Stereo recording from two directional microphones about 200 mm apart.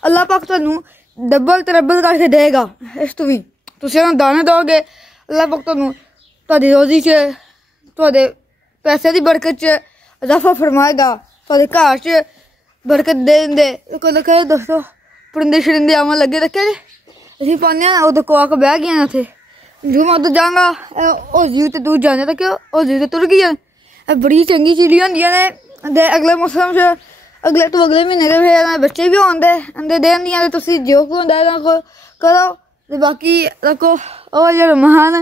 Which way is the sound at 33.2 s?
55° right (ahead or behind).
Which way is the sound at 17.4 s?
25° right (ahead or behind).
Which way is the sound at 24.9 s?
5° right (ahead or behind).